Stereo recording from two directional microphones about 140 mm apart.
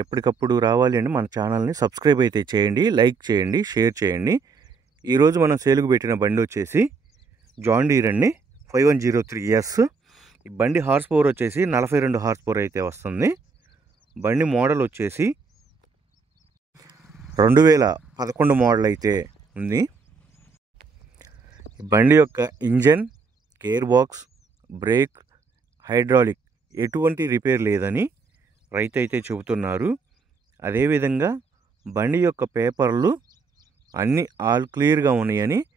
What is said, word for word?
ఎప్పటికప్పుడు రావాలి అంటే మన ఛానల్ని సబ్స్క్రైబ్ అయితే చేయండి, లైక్ చేయండి, షేర్ చేయండి. ఈరోజు మనం సేలుకు పెట్టిన బండి వచ్చేసి జాన్ డీర్ అండి five one zero three yes. ఈ బండి హార్స్ పవర్ వచ్చేసి నలభై రెండు హార్స్ పవర్ అయితే వస్తుంది. బండి మోడల్ వచ్చేసి రెండు వేల పదకొండు మోడల్ అయితే ఉంది. బండి యొక్క engine, gear box, break, hydraulic ఎటువంటి రిపేర్ లేదని రైతు అయితే చెబుతున్నారు. అదేవిధంగా బండి యొక్క పేపర్లు అన్నీ ఆల్ క్లియర్గా ఉన్నాయని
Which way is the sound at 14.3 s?
10° right (ahead or behind).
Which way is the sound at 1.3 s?
30° right (ahead or behind).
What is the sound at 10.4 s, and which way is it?
Speech, 15° right (ahead or behind).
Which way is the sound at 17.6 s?
25° right (ahead or behind).